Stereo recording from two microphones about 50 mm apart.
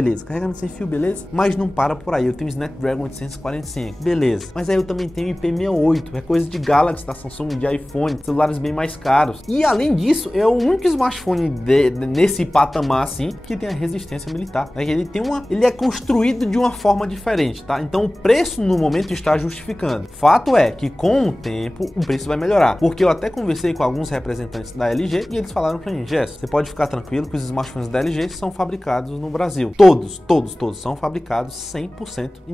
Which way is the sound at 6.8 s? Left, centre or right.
Left.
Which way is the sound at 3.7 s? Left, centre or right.
Centre.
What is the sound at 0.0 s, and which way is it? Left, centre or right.
Speech, centre.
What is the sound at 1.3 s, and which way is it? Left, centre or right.
Speech, centre.